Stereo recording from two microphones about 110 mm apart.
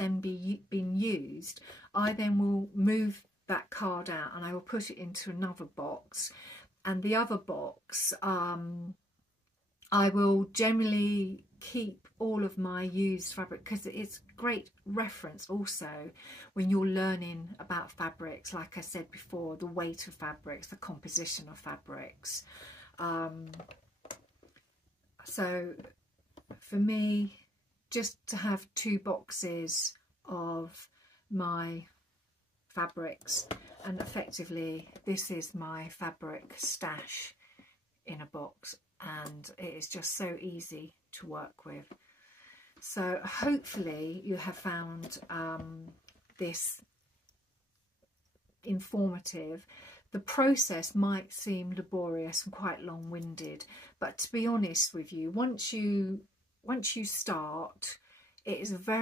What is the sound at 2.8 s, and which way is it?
Speech, 25° left (ahead or behind).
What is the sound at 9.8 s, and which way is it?
Speech, 30° left (ahead or behind).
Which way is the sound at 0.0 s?
30° left (ahead or behind).